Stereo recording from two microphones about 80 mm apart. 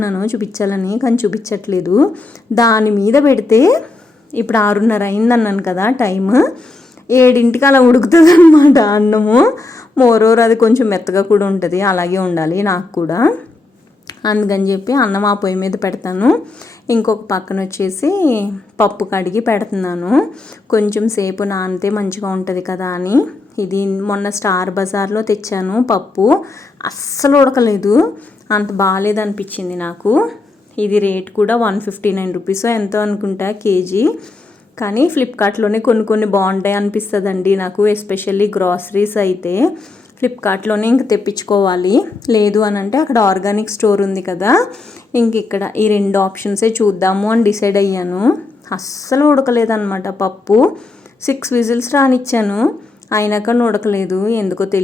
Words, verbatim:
నన్ను చూపించాలని కానీ చూపించట్లేదు. దాని మీద పెడితే ఇప్పుడు ఆరున్నర అయింది అన్నాను కదా టైం, ఏడింటికి అలా ఉడుకుతుంది అనమాట అన్నము. మోరోవర్ అది కొంచెం మెత్తగా కూడా ఉంటుంది, అలాగే ఉండాలి నాకు కూడా. అందుకని చెప్పి అన్నం ఆ పొయ్యి మీద పెడతాను. ఇంకొక పక్కన వచ్చేసి పప్పు కడిగి పెడుతున్నాను. కొంచెం సేపు నానితే మంచిగా ఉంటుంది కదా అని. ఇది మొన్న స్టార్ బజార్లో తెచ్చాను పప్పు, అస్సలు ఉడకలేదు, అంత బాగాలేదు అనిపించింది నాకు. ఇది రేట్ కూడా వన్ ఫిఫ్టీ నైన్ రూపీస్ ఎంతో అనుకుంటా కేజీ. కానీ ఫ్లిప్కార్ట్లోనే కొన్ని కొన్ని బాగుంటాయి అనిపిస్తుందండి నాకు, ఎస్పెషల్లీ గ్రాసరీస్ అయితే ఫ్లిప్కార్ట్లోనే ఇంక తెప్పించుకోవాలి. లేదు అని అంటే అక్కడ ఆర్గానిక్ స్టోర్ ఉంది కదా, ఇంక ఇక్కడ ఈ రెండు ఆప్షన్సే చూద్దాము అని డిసైడ్ అయ్యాను. అస్సలు ఉడకలేదన్నమాట పప్పు. సిక్స్ విజిల్స్ రానిచ్చాను, అయినా కానీ ఉడకలేదు, ఎందుకో తెలియదు.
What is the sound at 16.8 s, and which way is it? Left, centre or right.
A woman's voice, left.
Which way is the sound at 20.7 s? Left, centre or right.
Left.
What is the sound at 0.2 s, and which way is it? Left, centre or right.
A woman's voice, left.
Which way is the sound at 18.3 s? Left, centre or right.
Left.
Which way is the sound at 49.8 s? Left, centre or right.
Left.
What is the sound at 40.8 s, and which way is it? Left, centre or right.
A woman's voice, left.